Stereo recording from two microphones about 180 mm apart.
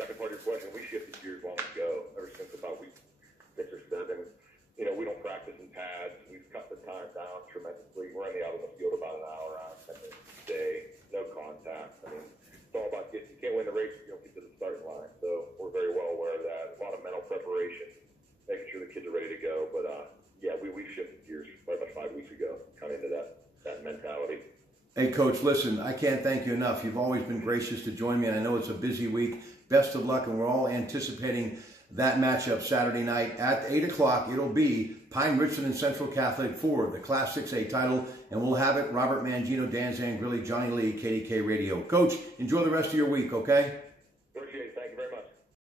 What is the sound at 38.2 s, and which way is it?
Speech, 15° right (ahead or behind).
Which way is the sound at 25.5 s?
20° right (ahead or behind).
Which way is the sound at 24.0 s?
10° right (ahead or behind).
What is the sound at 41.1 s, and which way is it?
Speech, 15° right (ahead or behind).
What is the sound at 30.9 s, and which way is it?
Speech, 15° right (ahead or behind).